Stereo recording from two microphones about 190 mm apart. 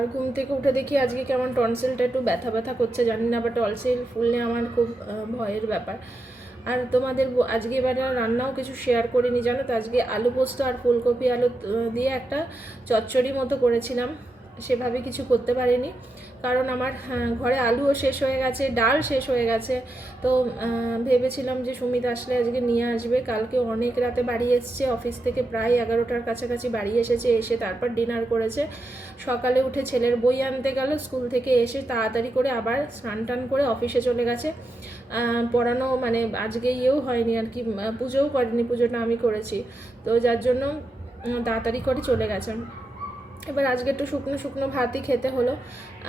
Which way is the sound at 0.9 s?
10° right (ahead or behind).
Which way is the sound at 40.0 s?
10° right (ahead or behind).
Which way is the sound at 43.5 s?
10° right (ahead or behind).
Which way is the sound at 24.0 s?
5° right (ahead or behind).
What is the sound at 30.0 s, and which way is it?
A woman's voice, 15° left (ahead or behind).